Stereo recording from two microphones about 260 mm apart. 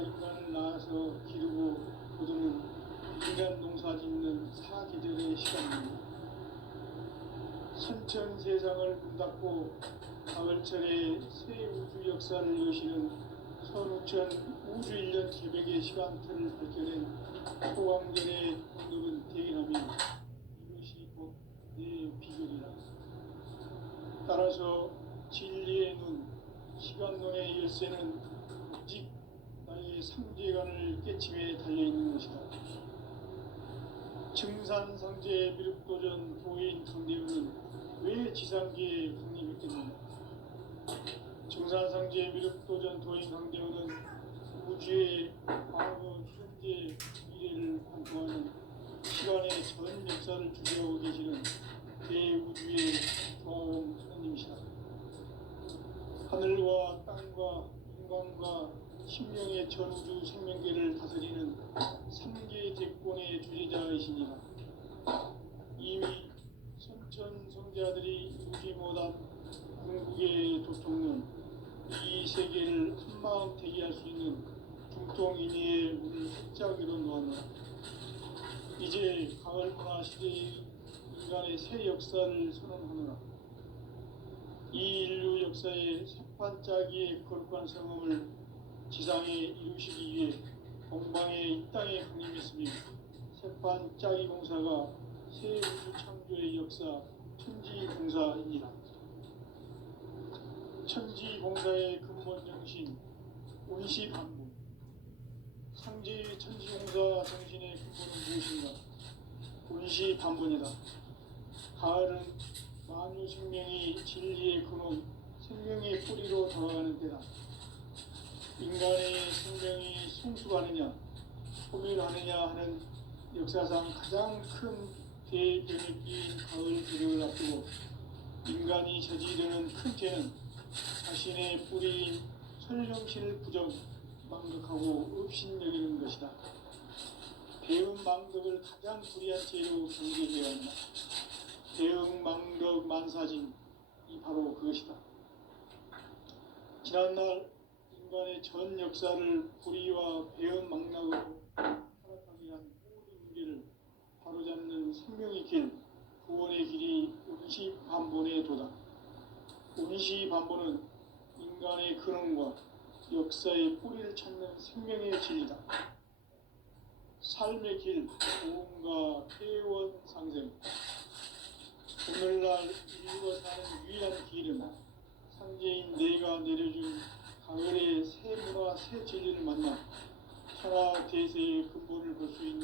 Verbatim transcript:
인간을 낳아서 기르고 거두는 인간 농사 짓는 사계절의 시간입니다. 선천 세상을 문 닫고 가을철에 새 우주 역사를 여시는 선우천 우주일년 개백의 시간틀을 밝혀낸 호광절의 오늘은 대기하며 이것이 곧 내 비결이라. 따라서 진리의 눈, 시간론의 열쇠는 오직 나의 상제관을 깨침에 달려있는 것이다. 증산상제 미륵도전 보인 강대우는 왜 지상계에 강림했겠느냐. 증산상제 미륵도전 도인 강대우는 우주의 과거, 현재, 미래를 관통하는 시간의 전 역사를 주재하고 계시는 대우주의 조화원 하나님이시다. 하늘과 땅과 인간과 신명의 전우주 생명계를 다스리는 삼계 대권의 주제자이시니라. 이미 선천 성자들이 이루지 못한 궁극의 도통론, 이 세계를 한마음 대기할 수 있는 중통인의의 문을 활짝이로 놓았노라. 이제 가을 문화 시대의 인간의 새 역사를 선언하노라. 이 인류 역사의 새판짜기의 거룩한 성험을 지상에 이루시기 위해 동방의 이 땅에 강림했으며 새판짜기 공사가 새 우주 창조의 역사 천지 공사입니다. 천지 공사의 근본 정신 원시반복. 상제의 천지공사 정신의 근본은 무엇인가? 원시반복이다. 가을은 만유 생명이 진리의 근원, 생명의 뿌리로 돌아가는 때다. 인간의 생명이 성숙하느냐, 소멸하느냐 하는 역사상 가장 큰 대변혁기인 가을 계력을 앞두고 인간이 저지르는 큰 죄는 자신의 뿌리인 설령신을 부정, 망극하고 업신여기는 것이다. 대응 망극을 가장 불의한 죄로 경계해야 한다. 대응 망극 만사진이 바로 그것이다. 지난날 인간의 전 역사를 불의와 배은 망락으로 타락하게 한 모든 문제를 바로잡는 생명의 길, 구원의 길이 원시반본의 도다. 원시반본은 인간의 근원과 역사의 뿌리를 찾는 생명의 진리다. 삶의 길, 보험과 회원 상생. 오늘날 인류가 사는 유일한 길은 상제인 내가 내려준 가을의 새 문화, 새 진리를 만나 천하 대세의 근본을 볼 수 있는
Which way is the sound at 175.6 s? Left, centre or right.
Right.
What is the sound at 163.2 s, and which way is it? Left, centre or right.
Speech, right.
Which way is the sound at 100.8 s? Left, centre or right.
Right.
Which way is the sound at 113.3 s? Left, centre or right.
Right.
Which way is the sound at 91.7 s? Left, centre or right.
Right.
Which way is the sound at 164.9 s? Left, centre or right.
Right.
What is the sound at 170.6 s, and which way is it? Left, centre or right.
Rub, right.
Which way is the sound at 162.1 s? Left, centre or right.
Right.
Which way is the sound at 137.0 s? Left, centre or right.
Right.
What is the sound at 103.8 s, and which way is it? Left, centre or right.
A man's voice, right.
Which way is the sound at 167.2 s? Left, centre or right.
Right.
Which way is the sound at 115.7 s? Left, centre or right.
Right.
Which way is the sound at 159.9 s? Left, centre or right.
Right.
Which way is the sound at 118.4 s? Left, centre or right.
Right.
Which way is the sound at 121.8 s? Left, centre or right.
Right.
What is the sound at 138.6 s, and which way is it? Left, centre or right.
Speech, right.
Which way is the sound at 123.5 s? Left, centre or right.
Right.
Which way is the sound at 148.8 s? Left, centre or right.
Right.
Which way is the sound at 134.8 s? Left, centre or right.
Right.